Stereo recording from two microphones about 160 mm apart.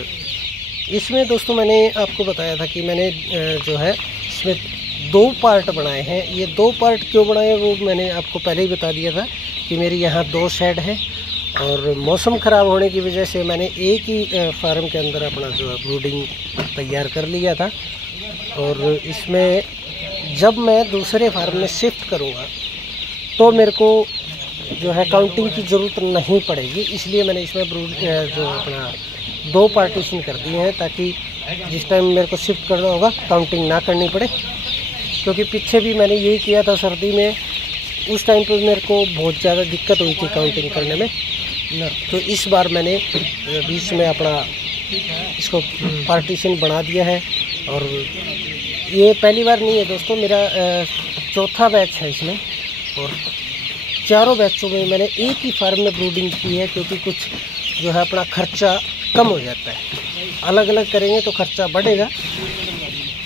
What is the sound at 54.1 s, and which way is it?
Speech, 10° left (ahead or behind).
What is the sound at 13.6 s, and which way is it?
Speech, 5° left (ahead or behind).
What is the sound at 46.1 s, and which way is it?
Speech, 10° right (ahead or behind).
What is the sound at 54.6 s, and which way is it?
Chicken, 25° left (ahead or behind).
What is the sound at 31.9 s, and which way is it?
Speech, 20° right (ahead or behind).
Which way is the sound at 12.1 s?
5° right (ahead or behind).